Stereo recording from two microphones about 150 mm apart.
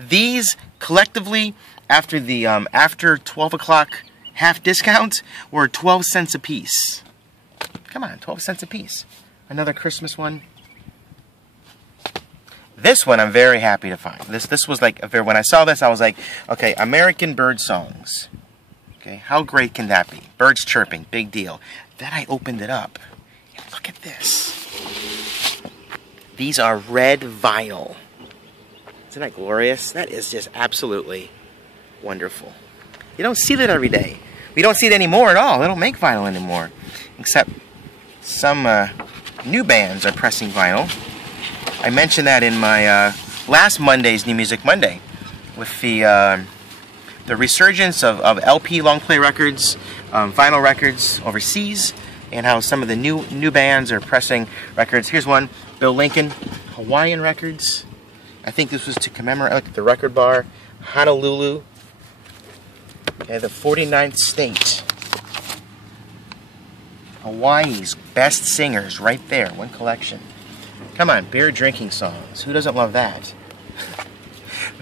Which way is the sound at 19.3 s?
5° right (ahead or behind).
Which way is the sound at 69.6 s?
25° right (ahead or behind).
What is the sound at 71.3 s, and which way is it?
Speech, 35° right (ahead or behind).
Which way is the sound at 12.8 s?
10° right (ahead or behind).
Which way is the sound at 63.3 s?
40° right (ahead or behind).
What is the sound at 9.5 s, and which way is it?
Speech, 25° right (ahead or behind).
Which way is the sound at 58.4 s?
35° right (ahead or behind).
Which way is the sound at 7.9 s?
5° left (ahead or behind).